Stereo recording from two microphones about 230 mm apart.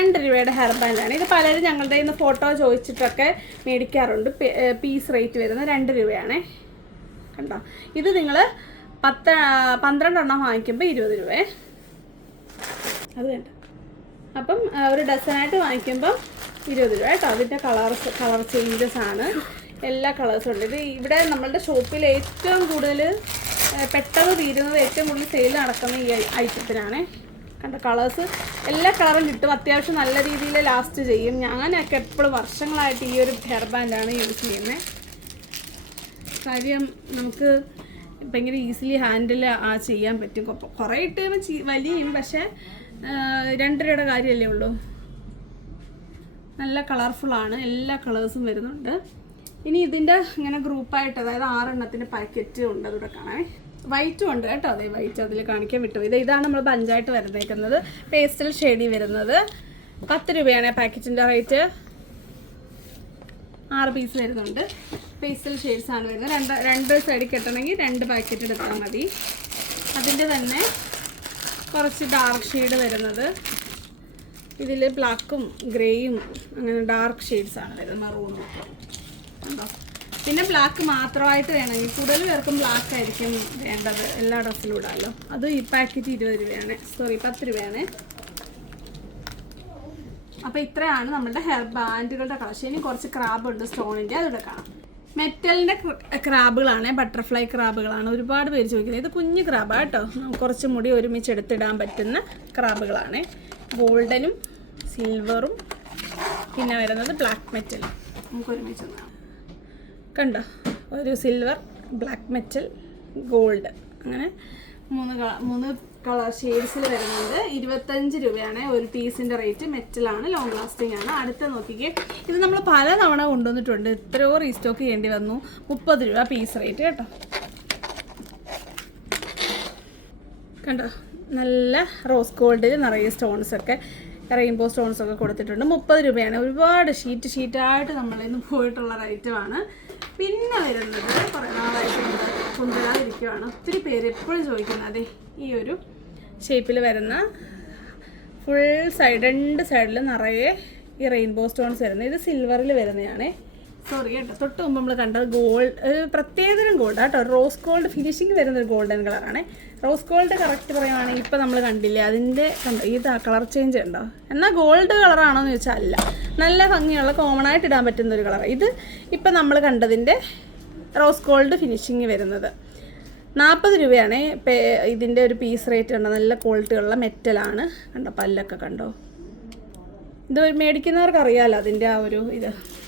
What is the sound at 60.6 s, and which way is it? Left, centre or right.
A woman's voice, right.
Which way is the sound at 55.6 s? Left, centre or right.
Right.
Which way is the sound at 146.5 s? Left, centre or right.
Left.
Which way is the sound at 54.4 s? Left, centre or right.
Right.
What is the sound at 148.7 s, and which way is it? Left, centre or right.
A woman's voice, left.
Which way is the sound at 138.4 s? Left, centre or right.
Centre.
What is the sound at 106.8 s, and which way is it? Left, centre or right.
A woman's voice, right.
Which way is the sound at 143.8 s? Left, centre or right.
Centre.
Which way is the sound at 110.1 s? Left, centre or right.
Right.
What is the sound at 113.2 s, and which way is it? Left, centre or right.
Speech, right.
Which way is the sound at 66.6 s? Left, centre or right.
Right.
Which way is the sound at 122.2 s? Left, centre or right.
Right.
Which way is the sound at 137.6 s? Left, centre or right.
Left.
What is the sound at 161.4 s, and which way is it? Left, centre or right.
A woman's voice, right.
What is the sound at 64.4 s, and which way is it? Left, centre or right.
Speech, right.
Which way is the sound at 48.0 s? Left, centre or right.
Right.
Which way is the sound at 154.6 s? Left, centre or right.
Right.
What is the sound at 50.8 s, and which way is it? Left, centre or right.
A woman's voice, centre.